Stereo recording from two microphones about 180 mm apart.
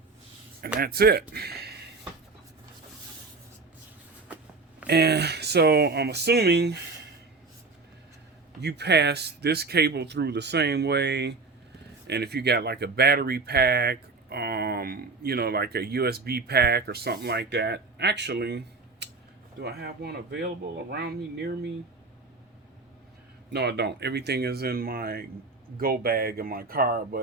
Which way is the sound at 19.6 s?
65° right (ahead or behind).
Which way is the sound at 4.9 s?
65° right (ahead or behind).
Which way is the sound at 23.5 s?
70° right (ahead or behind).